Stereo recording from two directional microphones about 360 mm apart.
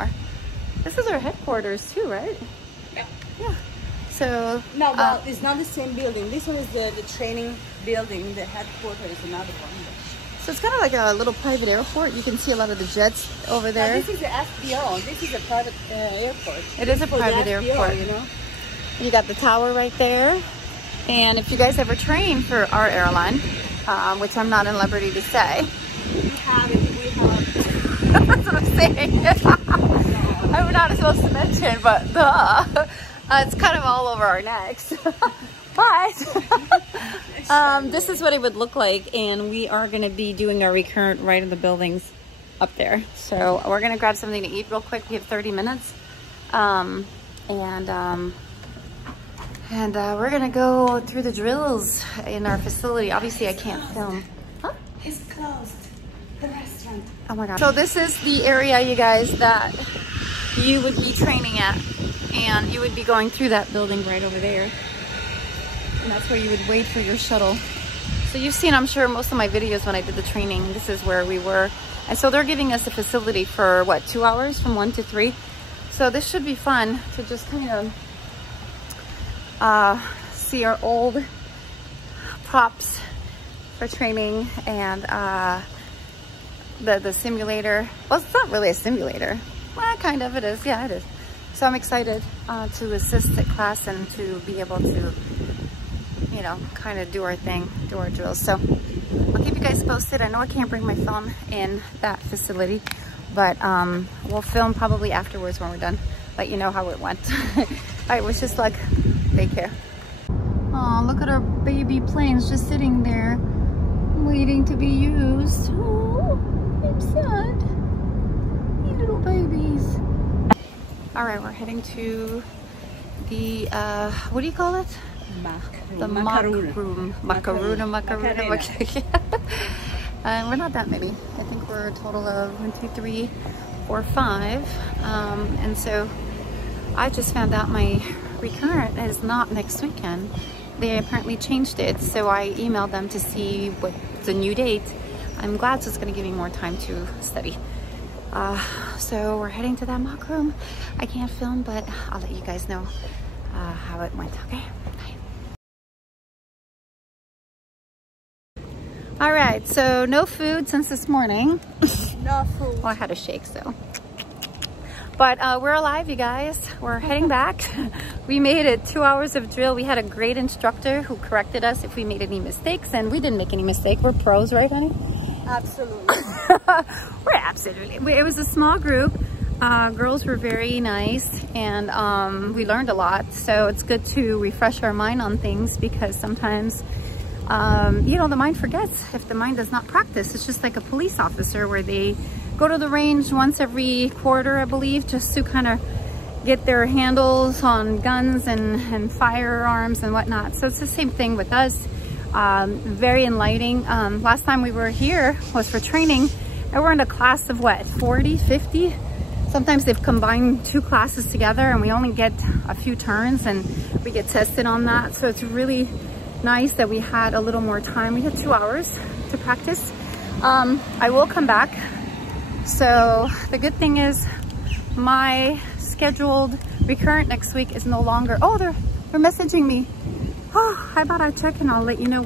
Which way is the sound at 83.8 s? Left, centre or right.
Centre.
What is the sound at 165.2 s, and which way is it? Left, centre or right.
A woman's voice, centre.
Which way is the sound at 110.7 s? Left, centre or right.
Centre.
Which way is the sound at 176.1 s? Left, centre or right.
Centre.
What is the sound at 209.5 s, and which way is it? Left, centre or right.
A woman's voice, centre.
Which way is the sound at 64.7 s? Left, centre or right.
Left.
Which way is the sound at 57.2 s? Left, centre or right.
Centre.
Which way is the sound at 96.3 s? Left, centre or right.
Centre.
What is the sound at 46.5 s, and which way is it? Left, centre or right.
Speech, centre.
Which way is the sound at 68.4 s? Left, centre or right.
Centre.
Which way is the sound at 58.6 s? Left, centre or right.
Centre.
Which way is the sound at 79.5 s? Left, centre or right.
Centre.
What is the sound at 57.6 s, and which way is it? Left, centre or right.
A woman's voice, centre.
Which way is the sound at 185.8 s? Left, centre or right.
Centre.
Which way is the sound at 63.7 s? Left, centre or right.
Centre.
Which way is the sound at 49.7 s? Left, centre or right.
Centre.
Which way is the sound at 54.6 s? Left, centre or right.
Centre.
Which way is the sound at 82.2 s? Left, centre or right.
Centre.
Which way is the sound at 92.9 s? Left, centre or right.
Centre.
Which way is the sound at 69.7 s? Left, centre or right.
Centre.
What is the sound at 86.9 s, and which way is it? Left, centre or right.
Speech, centre.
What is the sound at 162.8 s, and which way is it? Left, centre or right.
A woman's voice, centre.